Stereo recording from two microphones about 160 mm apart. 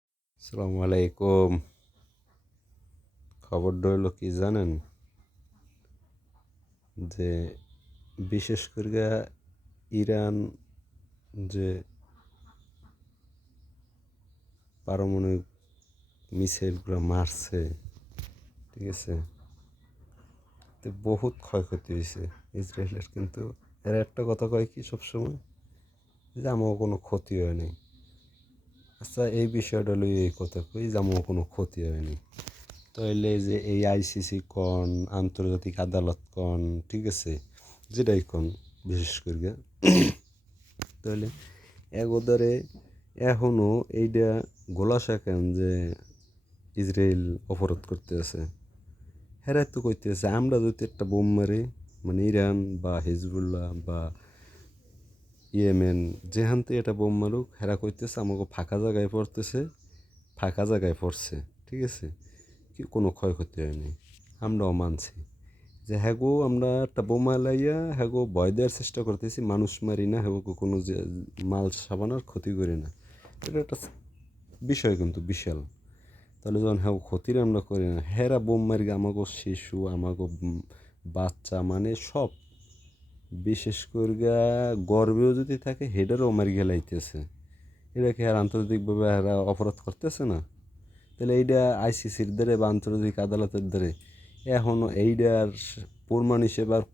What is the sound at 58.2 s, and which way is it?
Speech, 10° left (ahead or behind).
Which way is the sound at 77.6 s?
15° left (ahead or behind).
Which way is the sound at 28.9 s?
10° left (ahead or behind).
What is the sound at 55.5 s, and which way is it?
Speech, 10° left (ahead or behind).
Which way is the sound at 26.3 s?
15° left (ahead or behind).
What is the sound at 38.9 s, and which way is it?
Speech, 15° left (ahead or behind).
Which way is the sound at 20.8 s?
15° left (ahead or behind).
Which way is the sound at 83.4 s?
15° left (ahead or behind).